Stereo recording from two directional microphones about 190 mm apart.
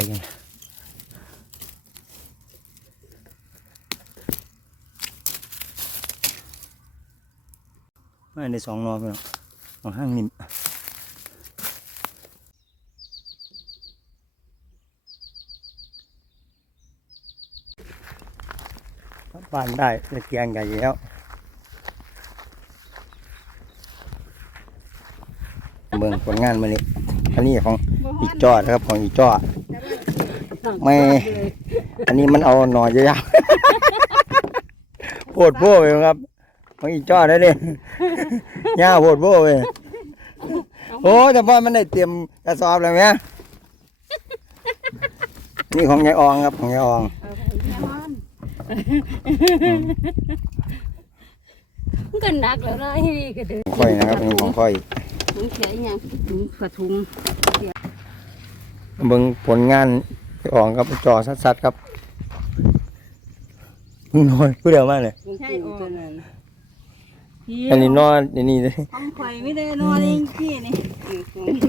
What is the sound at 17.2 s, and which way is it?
Chirp, 35° left (ahead or behind).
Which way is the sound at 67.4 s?
25° right (ahead or behind).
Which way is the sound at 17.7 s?
5° right (ahead or behind).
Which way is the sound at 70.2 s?
15° right (ahead or behind).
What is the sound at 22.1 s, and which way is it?
Walk, 15° right (ahead or behind).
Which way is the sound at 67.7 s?
5° right (ahead or behind).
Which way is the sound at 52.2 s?
35° left (ahead or behind).